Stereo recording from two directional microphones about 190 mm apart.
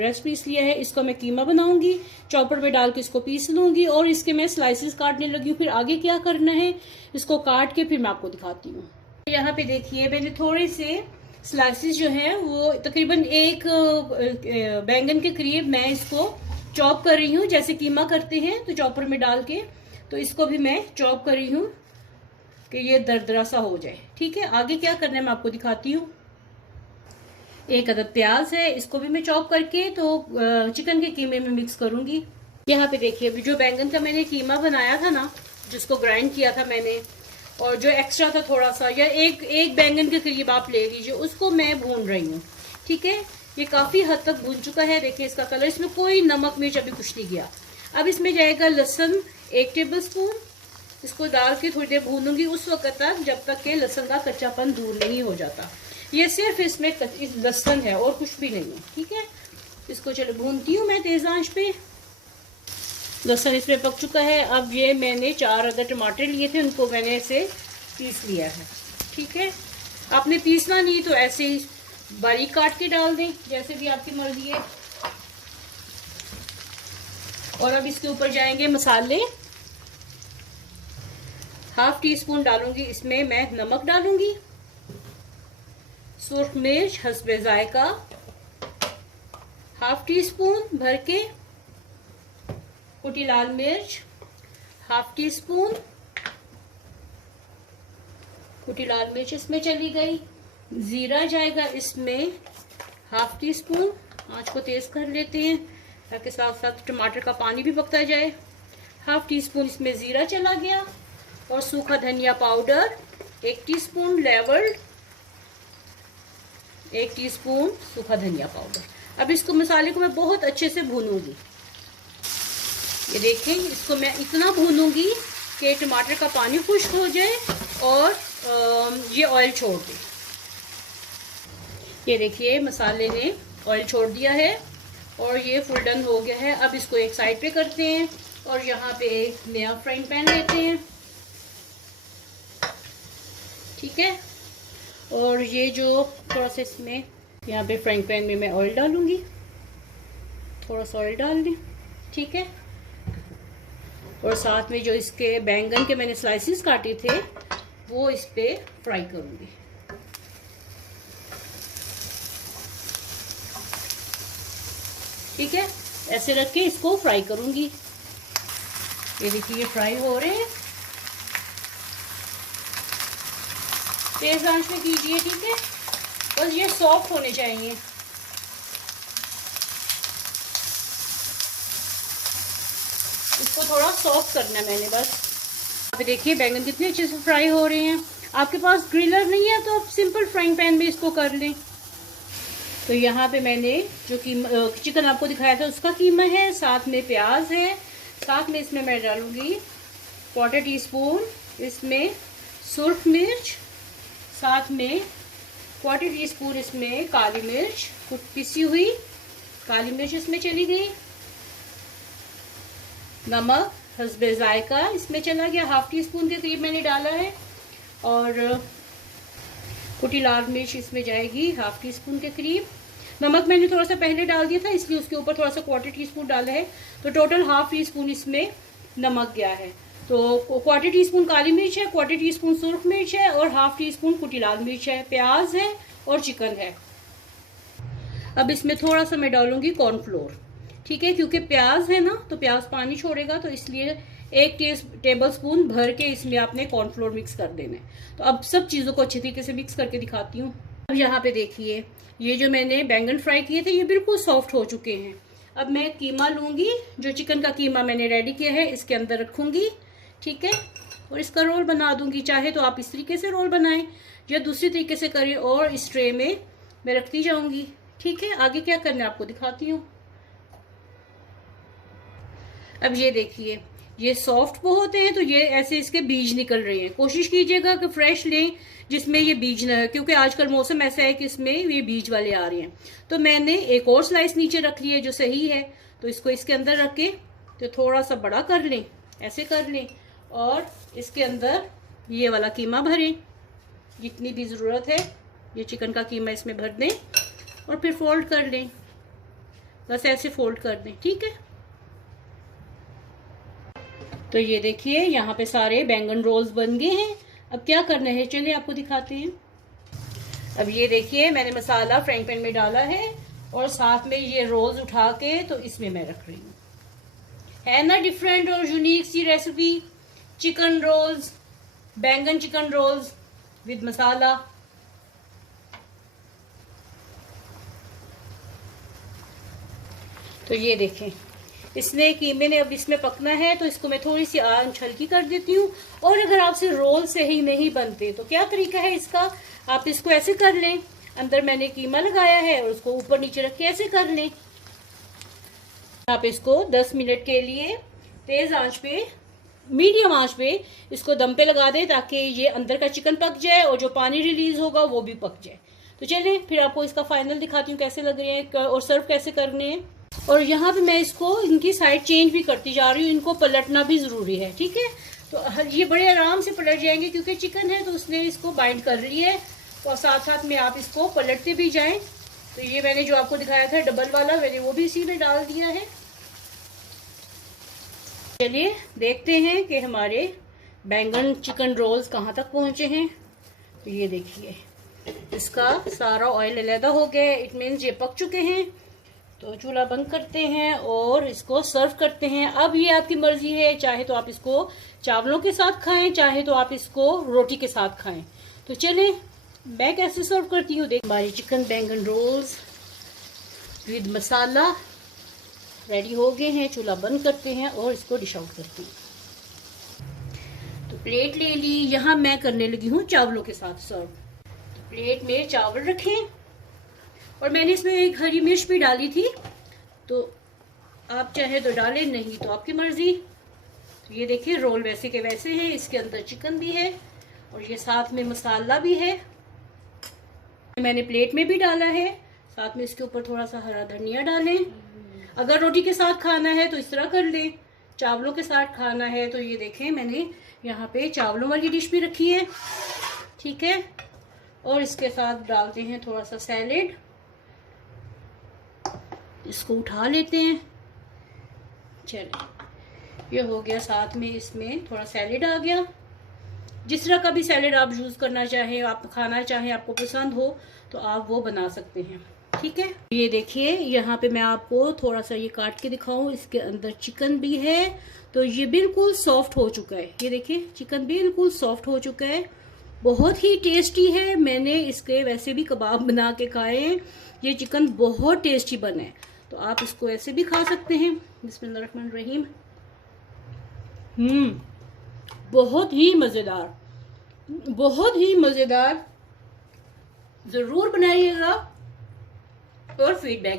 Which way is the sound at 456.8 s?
65° left (ahead or behind).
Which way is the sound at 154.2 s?
45° left (ahead or behind).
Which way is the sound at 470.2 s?
45° left (ahead or behind).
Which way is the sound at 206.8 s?
55° left (ahead or behind).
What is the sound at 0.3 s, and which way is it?
A woman's voice, 35° left (ahead or behind).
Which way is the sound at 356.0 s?
35° left (ahead or behind).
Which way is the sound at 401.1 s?
40° left (ahead or behind).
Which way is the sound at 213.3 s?
50° left (ahead or behind).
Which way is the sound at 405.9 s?
30° left (ahead or behind).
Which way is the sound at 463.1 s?
35° left (ahead or behind).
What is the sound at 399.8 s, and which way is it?
Speech, 25° left (ahead or behind).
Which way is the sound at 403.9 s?
55° left (ahead or behind).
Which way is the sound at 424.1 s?
60° left (ahead or behind).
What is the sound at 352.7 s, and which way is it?
A woman's voice, 35° left (ahead or behind).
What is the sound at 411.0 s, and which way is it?
A woman's voice, 60° left (ahead or behind).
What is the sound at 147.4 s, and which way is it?
Speech, 35° left (ahead or behind).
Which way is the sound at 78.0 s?
55° left (ahead or behind).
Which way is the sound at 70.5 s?
60° left (ahead or behind).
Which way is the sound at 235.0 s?
45° left (ahead or behind).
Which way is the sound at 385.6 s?
55° left (ahead or behind).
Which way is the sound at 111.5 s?
60° left (ahead or behind).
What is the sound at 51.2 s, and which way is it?
Speech, 65° left (ahead or behind).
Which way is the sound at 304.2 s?
40° left (ahead or behind).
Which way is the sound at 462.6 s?
55° left (ahead or behind).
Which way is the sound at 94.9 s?
65° left (ahead or behind).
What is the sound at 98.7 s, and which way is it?
A woman's voice, 60° left (ahead or behind).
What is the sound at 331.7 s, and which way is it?
A woman's voice, 45° left (ahead or behind).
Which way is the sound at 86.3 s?
60° left (ahead or behind).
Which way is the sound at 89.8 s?
65° left (ahead or behind).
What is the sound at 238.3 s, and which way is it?
A woman's voice, 55° left (ahead or behind).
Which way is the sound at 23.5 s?
60° left (ahead or behind).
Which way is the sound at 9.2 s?
60° left (ahead or behind).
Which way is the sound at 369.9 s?
60° left (ahead or behind).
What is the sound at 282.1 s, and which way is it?
A woman's voice, 60° left (ahead or behind).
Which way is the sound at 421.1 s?
60° left (ahead or behind).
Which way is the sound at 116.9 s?
60° left (ahead or behind).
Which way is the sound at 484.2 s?
35° left (ahead or behind).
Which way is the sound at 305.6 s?
35° left (ahead or behind).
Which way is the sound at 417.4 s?
65° left (ahead or behind).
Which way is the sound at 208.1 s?
45° left (ahead or behind).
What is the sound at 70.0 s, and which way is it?
Speech, 60° left (ahead or behind).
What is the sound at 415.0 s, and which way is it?
A woman's voice, 60° left (ahead or behind).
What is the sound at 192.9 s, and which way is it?
Speech, 45° left (ahead or behind).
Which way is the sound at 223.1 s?
50° left (ahead or behind).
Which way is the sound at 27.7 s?
50° left (ahead or behind).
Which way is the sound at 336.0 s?
45° left (ahead or behind).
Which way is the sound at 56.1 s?
65° left (ahead or behind).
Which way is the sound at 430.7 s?
45° left (ahead or behind).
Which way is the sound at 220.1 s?
50° left (ahead or behind).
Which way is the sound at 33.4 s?
60° left (ahead or behind).